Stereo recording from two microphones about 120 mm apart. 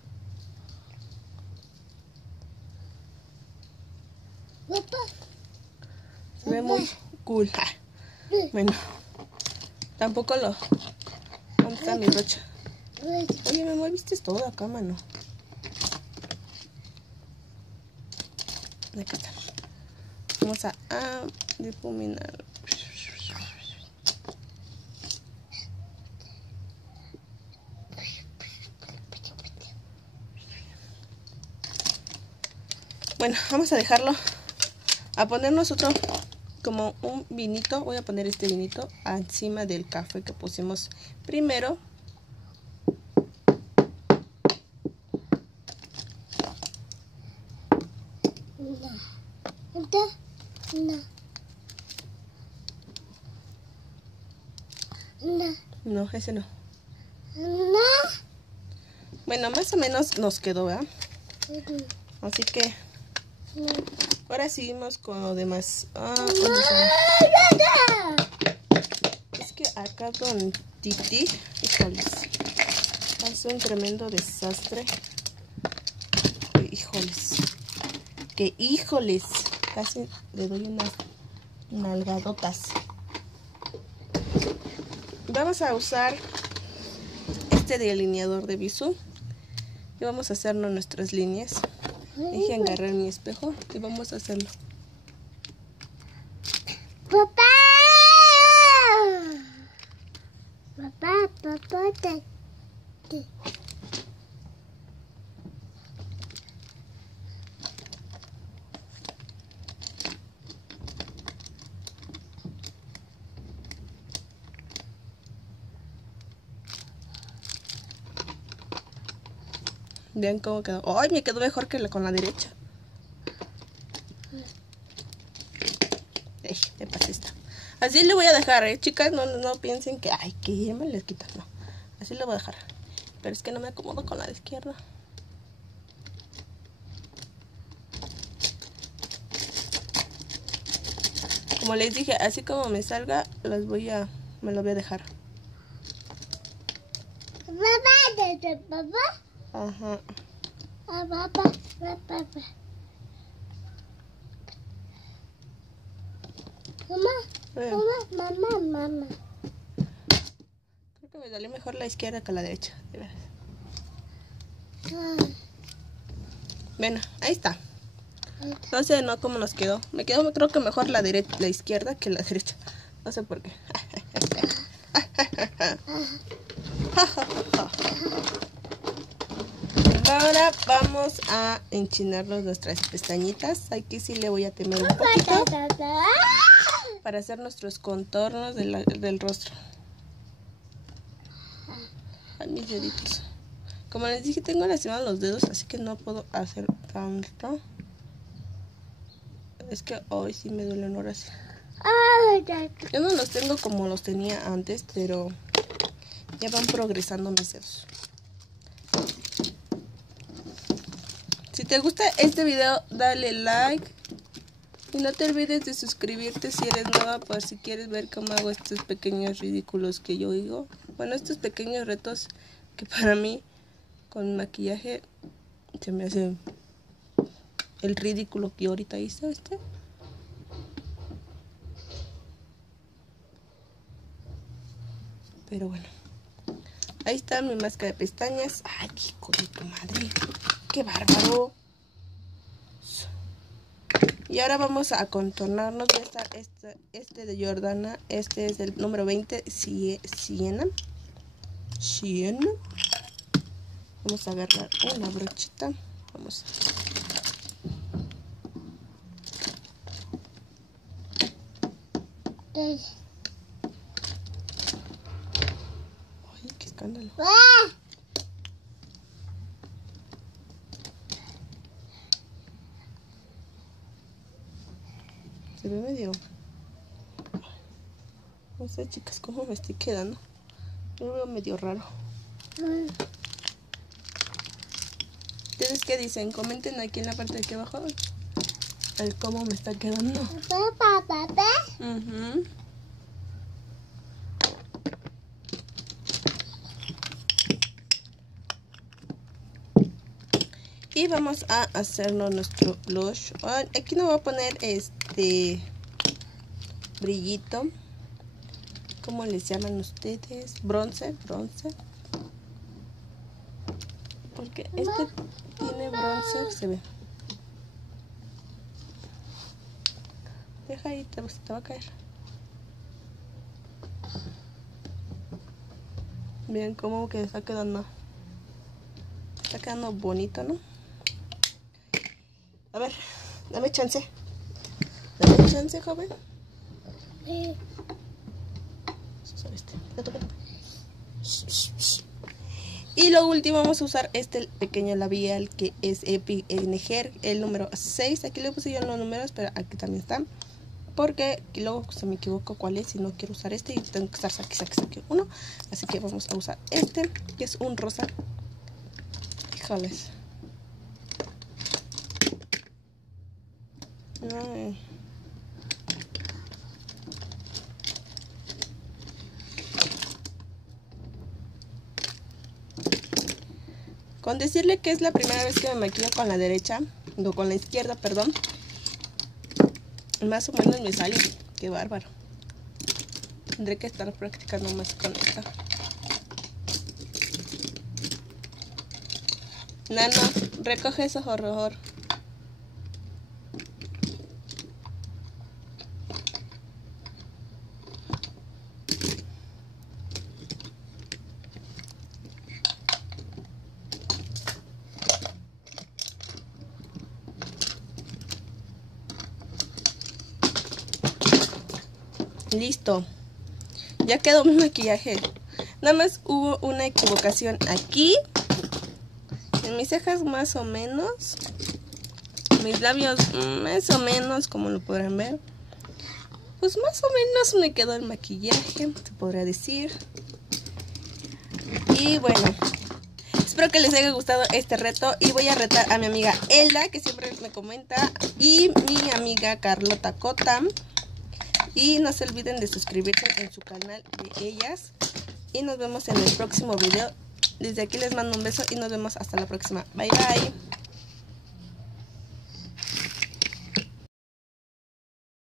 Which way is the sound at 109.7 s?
40° right (ahead or behind).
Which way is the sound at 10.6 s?
45° right (ahead or behind).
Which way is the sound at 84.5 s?
Centre (ahead or behind).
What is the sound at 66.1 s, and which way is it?
A child's voice, 45° right (ahead or behind).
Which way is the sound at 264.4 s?
50° right (ahead or behind).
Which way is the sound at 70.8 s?
15° right (ahead or behind).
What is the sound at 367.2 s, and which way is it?
Patter, 55° right (ahead or behind).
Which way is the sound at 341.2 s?
30° right (ahead or behind).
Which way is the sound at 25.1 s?
35° right (ahead or behind).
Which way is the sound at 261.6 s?
30° left (ahead or behind).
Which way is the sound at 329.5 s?
10° right (ahead or behind).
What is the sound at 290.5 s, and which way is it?
A child's voice, 30° right (ahead or behind).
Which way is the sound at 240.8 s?
10° right (ahead or behind).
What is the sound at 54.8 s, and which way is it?
Babbling, 35° right (ahead or behind).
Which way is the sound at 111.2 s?
40° right (ahead or behind).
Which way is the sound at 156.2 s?
55° right (ahead or behind).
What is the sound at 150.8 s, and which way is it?
A child's voice, 40° right (ahead or behind).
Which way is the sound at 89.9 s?
5° right (ahead or behind).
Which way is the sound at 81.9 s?
35° right (ahead or behind).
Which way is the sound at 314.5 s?
5° right (ahead or behind).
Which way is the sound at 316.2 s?
40° right (ahead or behind).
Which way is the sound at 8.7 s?
10° right (ahead or behind).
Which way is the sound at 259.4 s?
50° right (ahead or behind).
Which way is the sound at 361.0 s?
45° right (ahead or behind).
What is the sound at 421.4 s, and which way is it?
Vehicle, 25° right (ahead or behind).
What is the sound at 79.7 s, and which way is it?
Speech, 25° right (ahead or behind).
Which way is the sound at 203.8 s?
10° right (ahead or behind).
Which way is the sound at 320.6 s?
10° right (ahead or behind).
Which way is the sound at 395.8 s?
50° right (ahead or behind).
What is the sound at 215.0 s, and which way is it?
Speech, centre (ahead or behind).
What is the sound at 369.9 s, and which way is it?
Typing, 50° right (ahead or behind).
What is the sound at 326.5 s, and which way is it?
Speech, 10° right (ahead or behind).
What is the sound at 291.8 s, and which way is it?
Speech, 5° left (ahead or behind).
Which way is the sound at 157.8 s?
35° right (ahead or behind).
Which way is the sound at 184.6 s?
35° right (ahead or behind).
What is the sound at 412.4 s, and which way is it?
A woman's voice, 5° right (ahead or behind).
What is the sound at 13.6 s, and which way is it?
Speech, 15° right (ahead or behind).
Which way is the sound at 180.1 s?
10° right (ahead or behind).